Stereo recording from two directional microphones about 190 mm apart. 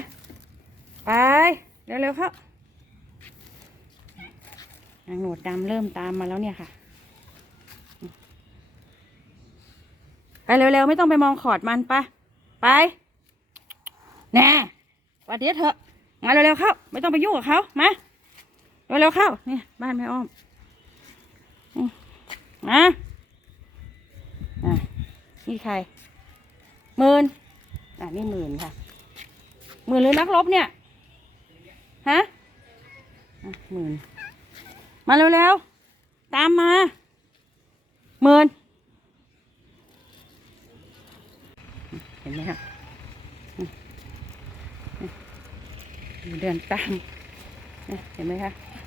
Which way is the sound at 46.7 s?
5° right (ahead or behind).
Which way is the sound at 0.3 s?
45° left (ahead or behind).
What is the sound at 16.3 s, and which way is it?
A woman's voice, 15° right (ahead or behind).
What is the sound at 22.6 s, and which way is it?
Speech, centre (ahead or behind).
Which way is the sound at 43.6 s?
15° right (ahead or behind).